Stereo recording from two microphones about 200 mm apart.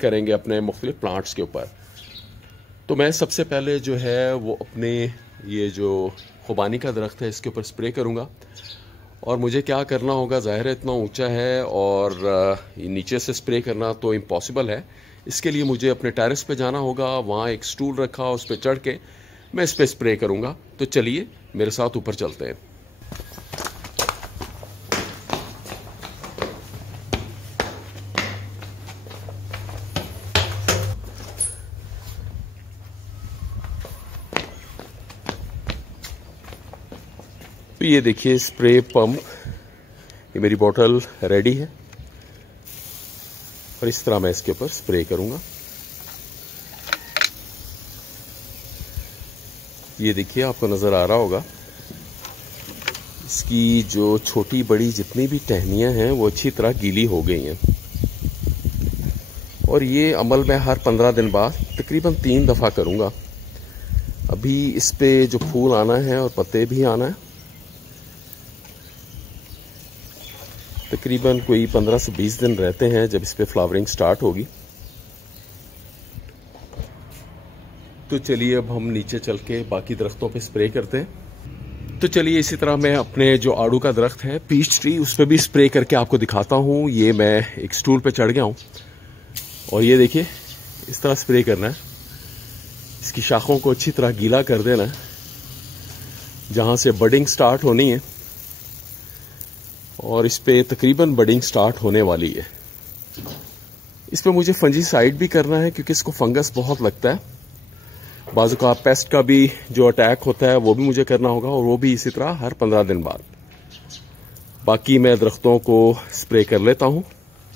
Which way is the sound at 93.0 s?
15° left (ahead or behind).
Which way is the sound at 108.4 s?
15° left (ahead or behind).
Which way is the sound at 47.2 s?
55° left (ahead or behind).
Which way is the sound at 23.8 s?
Centre (ahead or behind).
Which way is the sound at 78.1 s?
15° right (ahead or behind).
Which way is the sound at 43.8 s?
15° left (ahead or behind).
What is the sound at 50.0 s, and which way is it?
Speech, 15° left (ahead or behind).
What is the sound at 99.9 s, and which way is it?
Speech, 20° left (ahead or behind).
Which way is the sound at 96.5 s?
15° left (ahead or behind).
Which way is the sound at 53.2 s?
15° left (ahead or behind).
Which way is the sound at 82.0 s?
5° left (ahead or behind).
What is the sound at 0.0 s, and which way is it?
A man's voice, 5° right (ahead or behind).